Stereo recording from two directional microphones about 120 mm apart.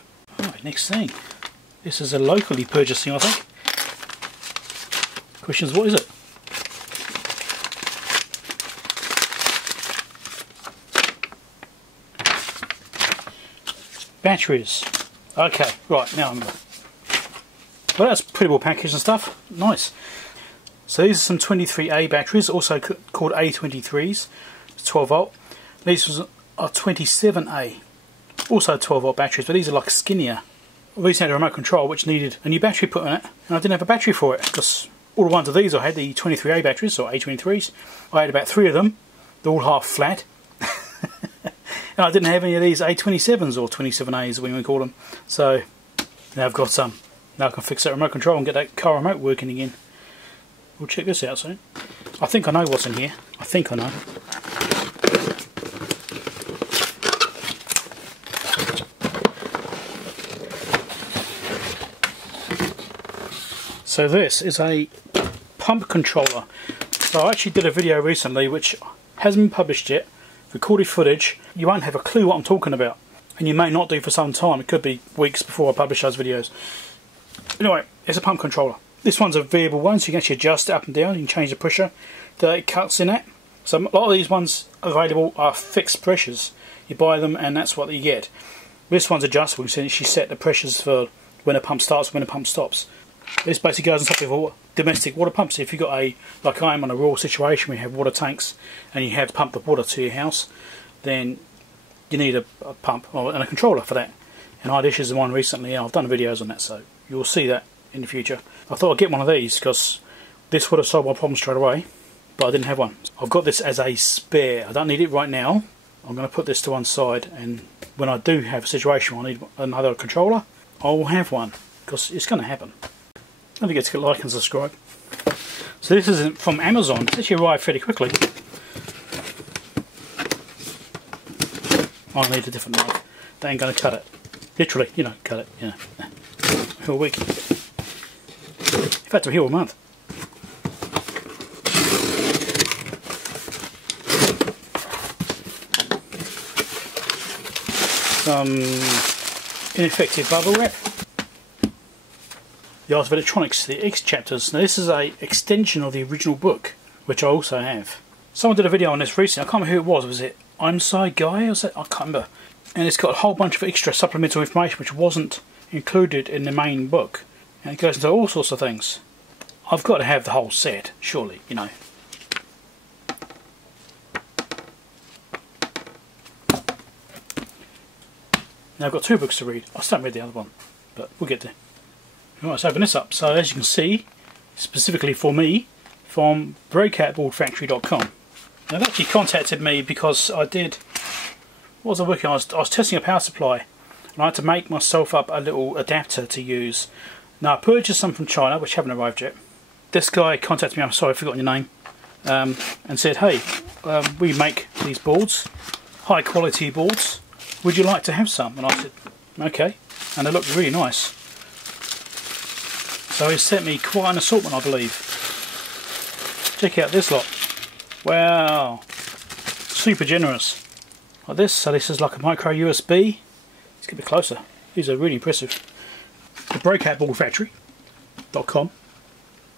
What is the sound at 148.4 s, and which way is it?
Speech, centre (ahead or behind).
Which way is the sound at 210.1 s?
Centre (ahead or behind).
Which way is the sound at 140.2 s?
5° right (ahead or behind).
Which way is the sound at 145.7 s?
10° left (ahead or behind).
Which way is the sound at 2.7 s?
10° right (ahead or behind).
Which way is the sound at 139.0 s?
15° right (ahead or behind).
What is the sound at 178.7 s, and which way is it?
Speech, 15° right (ahead or behind).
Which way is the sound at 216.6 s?
10° right (ahead or behind).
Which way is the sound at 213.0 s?
5° left (ahead or behind).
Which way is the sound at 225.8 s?
30° right (ahead or behind).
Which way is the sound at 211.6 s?
5° left (ahead or behind).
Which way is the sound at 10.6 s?
5° left (ahead or behind).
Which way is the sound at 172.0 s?
5° left (ahead or behind).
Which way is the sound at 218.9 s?
Centre (ahead or behind).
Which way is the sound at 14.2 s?
15° right (ahead or behind).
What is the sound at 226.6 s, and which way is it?
Speech, 25° right (ahead or behind).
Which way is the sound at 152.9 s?
20° right (ahead or behind).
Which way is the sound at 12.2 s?
5° right (ahead or behind).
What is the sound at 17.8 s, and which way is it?
Speech, 15° right (ahead or behind).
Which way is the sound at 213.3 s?
10° right (ahead or behind).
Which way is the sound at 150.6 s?
10° right (ahead or behind).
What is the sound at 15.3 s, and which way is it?
Speech, 20° right (ahead or behind).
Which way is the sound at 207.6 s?
5° right (ahead or behind).